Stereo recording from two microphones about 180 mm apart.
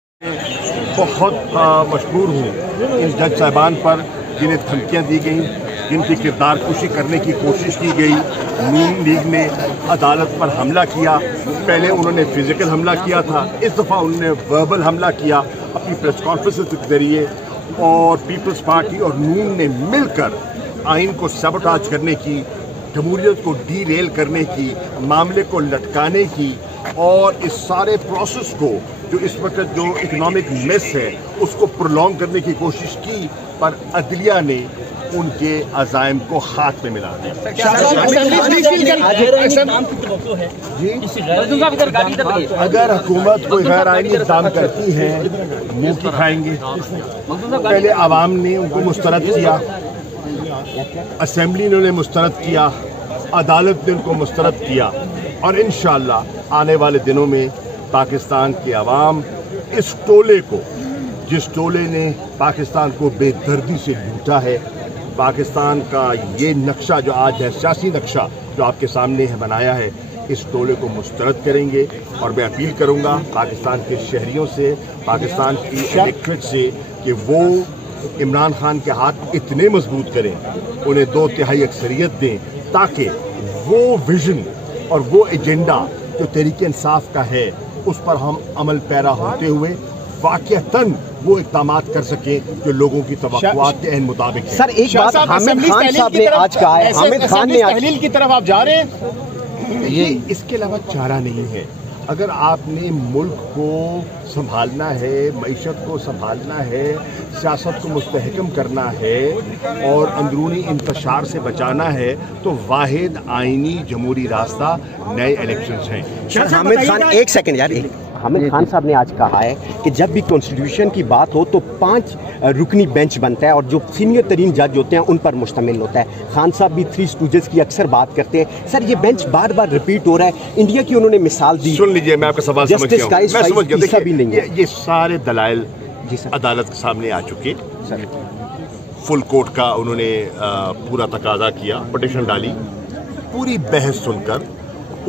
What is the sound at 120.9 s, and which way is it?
Speech, 50° left (ahead or behind).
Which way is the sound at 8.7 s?
15° right (ahead or behind).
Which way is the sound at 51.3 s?
25° right (ahead or behind).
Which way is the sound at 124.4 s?
45° left (ahead or behind).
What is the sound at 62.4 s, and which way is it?
Speech, 25° right (ahead or behind).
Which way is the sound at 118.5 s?
20° left (ahead or behind).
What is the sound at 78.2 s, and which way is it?
Speech, 25° right (ahead or behind).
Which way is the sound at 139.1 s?
Centre (ahead or behind).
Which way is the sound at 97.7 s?
50° right (ahead or behind).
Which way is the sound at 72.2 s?
20° right (ahead or behind).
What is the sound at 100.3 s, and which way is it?
A man's voice, 20° right (ahead or behind).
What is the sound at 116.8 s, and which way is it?
Speech, 65° left (ahead or behind).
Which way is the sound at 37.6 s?
50° right (ahead or behind).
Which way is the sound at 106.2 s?
20° right (ahead or behind).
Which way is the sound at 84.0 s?
25° right (ahead or behind).